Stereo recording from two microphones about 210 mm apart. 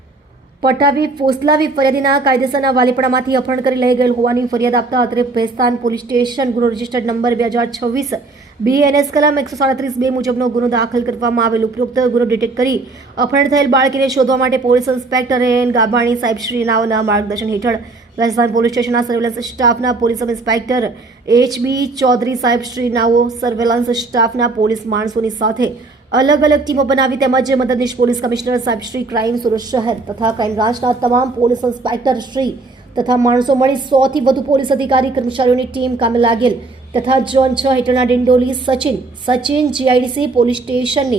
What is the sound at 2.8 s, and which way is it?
A woman's voice, 50° right (ahead or behind).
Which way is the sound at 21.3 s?
15° right (ahead or behind).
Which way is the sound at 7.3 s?
50° right (ahead or behind).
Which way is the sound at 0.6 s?
50° right (ahead or behind).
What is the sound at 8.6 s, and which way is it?
A woman's voice, 15° right (ahead or behind).